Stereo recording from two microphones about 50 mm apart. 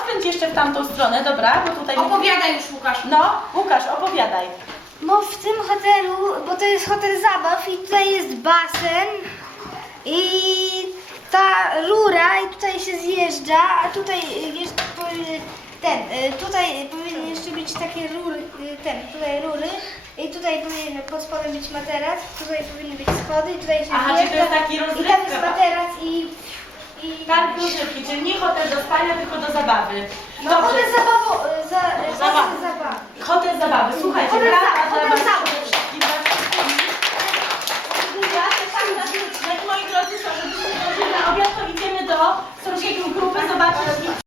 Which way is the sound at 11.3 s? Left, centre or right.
Centre.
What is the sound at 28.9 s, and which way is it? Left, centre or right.
A woman's voice, centre.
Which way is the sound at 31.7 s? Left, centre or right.
Centre.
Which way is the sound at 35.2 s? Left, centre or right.
Centre.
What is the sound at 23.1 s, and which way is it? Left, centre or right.
Speech, centre.